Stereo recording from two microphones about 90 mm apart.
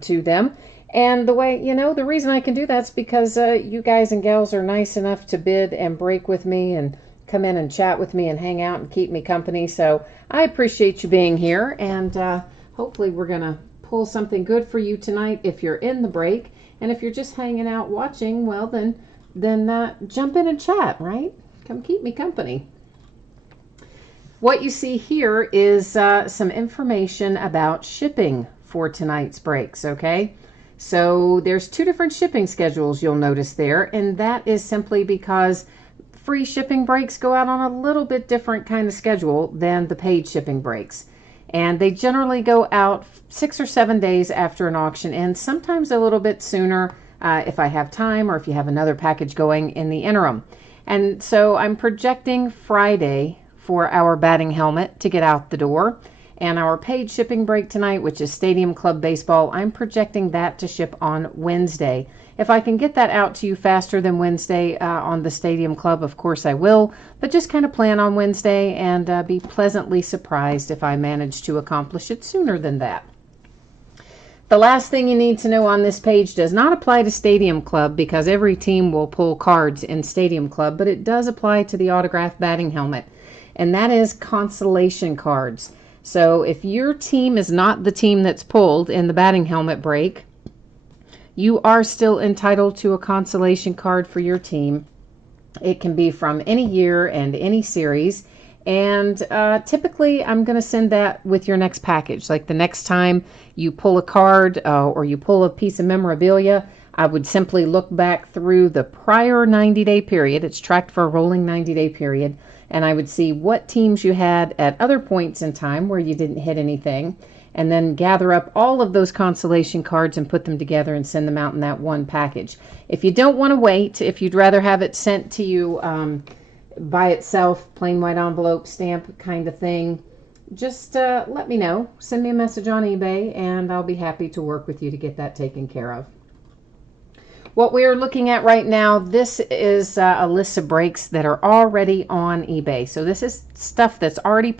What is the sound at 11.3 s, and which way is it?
Speech, centre (ahead or behind).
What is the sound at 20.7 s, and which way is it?
A woman's voice, 35° right (ahead or behind).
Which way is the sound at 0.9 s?
30° left (ahead or behind).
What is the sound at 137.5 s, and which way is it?
Speech, 30° right (ahead or behind).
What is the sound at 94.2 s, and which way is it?
Speech, 25° right (ahead or behind).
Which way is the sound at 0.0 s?
40° left (ahead or behind).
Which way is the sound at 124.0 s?
10° right (ahead or behind).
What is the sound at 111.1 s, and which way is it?
Speech, 20° right (ahead or behind).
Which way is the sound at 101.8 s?
Centre (ahead or behind).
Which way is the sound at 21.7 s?
45° right (ahead or behind).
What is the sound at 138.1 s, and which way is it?
Speech, 10° right (ahead or behind).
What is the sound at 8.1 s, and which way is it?
A woman's voice, 25° left (ahead or behind).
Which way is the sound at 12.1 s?
45° right (ahead or behind).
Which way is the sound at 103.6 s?
5° right (ahead or behind).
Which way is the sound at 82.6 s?
20° right (ahead or behind).